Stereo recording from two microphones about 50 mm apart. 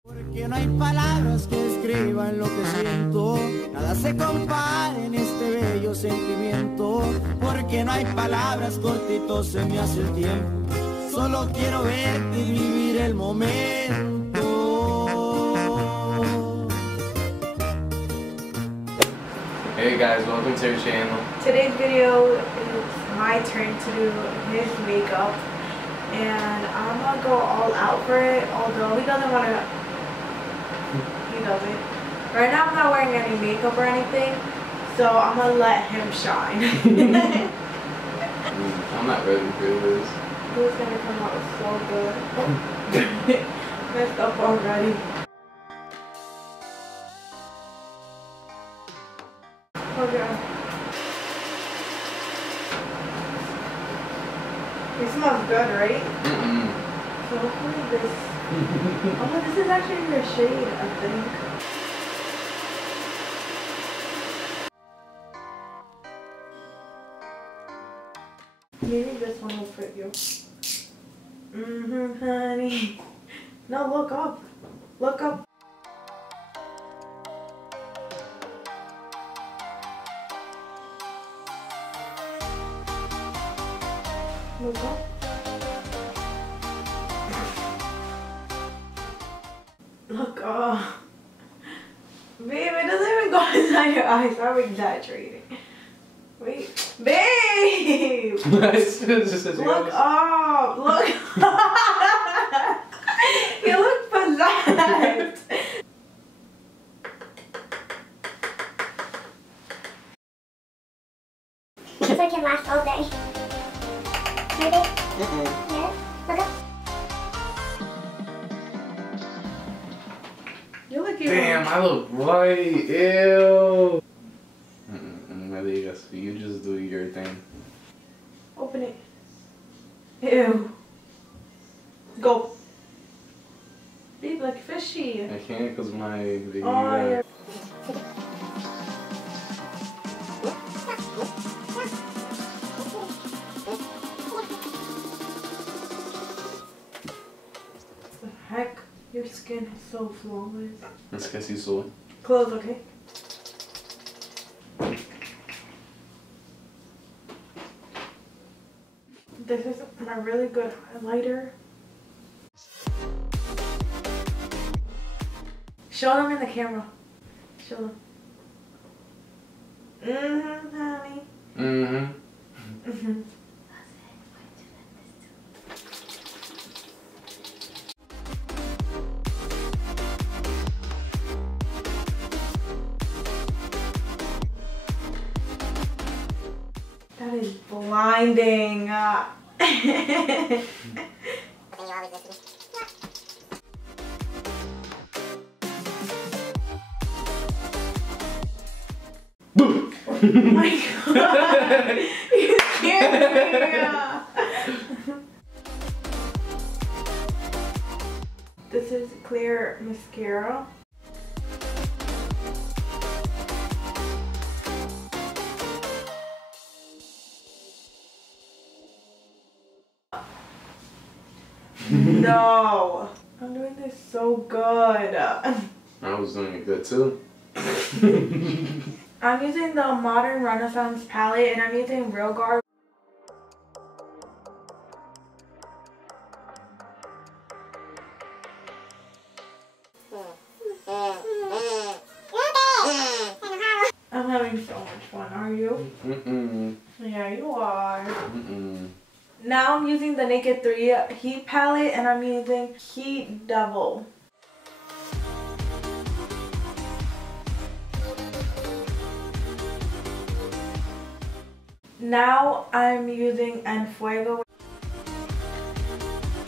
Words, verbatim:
Porque no hay palabras que describan lo que siento, nada se compara en este bello sentimiento. Porque no hay palabras, cortito se me hace el tiempo, solo quiero verte y vivir el momento. Hey guys, welcome to our channel. Today's video is my turn to do his makeup, and I'm gonna go all out for it, although he doesn't want to. He doesn't. Right now I'm not wearing any makeup or anything, so I'm gonna let him shine. I'm not ready for this. This is gonna come out so good. Oh. Messed up already. Okay. It smells good, right? Mm-mm. So hopefully this. Oh, this is actually your shade, I think. Maybe this one will fit you. Mm-hmm, honey. No, look up. Look up. Look up. Look up. Babe, it doesn't even go inside your eyes. I'm exaggerating. Wait. Babe! Look up! Look! You look possessed! This I can last all day. Maybe? Mm-mm. Yeah? Look up. You look even. Damn, I look white. Ew. You just do your thing. Open it. Ew. Go. Be like fishy. I can't because my video. Oh, yeah. What the heck? Your skin is so flawless. That's because you saw it. Close, okay? This is a really good highlighter. Show them in the camera. Show them. Mm-hmm, honey. Mm-hmm. Mm-hmm. That is blinding. Uh, Oh my god! You scared me! This is clear mascara. No! I'm doing this so good. I was doing it good too. I'm using the Modern Renaissance palette and I'm using Real Garb. I'm having so much fun, are you? Mm-mm. Yeah, you are. Mm-mm. Now I'm using the Naked three Heat palette and I'm using Heat Devil. Now I'm using Enfuego.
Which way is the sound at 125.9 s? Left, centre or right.
Centre.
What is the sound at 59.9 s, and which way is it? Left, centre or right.
A woman's voice, centre.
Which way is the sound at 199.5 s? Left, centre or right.
Centre.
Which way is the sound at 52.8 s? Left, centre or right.
Right.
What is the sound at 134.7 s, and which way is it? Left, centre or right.
Speech, centre.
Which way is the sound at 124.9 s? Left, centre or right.
Centre.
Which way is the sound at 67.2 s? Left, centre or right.
Centre.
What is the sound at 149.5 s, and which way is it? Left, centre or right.
Speech, centre.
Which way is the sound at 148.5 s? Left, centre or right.
Centre.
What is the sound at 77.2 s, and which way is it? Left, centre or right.
Music, centre.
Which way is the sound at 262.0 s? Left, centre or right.
Centre.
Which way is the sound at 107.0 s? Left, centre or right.
Centre.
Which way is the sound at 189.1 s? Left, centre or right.
Centre.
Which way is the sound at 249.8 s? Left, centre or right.
Centre.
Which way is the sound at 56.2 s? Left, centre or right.
Centre.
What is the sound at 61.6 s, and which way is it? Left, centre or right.
Vehicle, centre.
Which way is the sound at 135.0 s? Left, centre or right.
Centre.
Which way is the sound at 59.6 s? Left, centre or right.
Centre.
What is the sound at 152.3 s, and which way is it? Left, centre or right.
Typewriter, centre.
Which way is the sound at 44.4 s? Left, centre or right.
Centre.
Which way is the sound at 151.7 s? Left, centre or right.
Centre.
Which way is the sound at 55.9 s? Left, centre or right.
Centre.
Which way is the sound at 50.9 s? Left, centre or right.
Centre.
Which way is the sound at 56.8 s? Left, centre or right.
Right.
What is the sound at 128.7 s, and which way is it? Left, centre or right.
Speech, centre.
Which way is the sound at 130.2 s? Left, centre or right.
Centre.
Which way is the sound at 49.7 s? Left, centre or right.
Centre.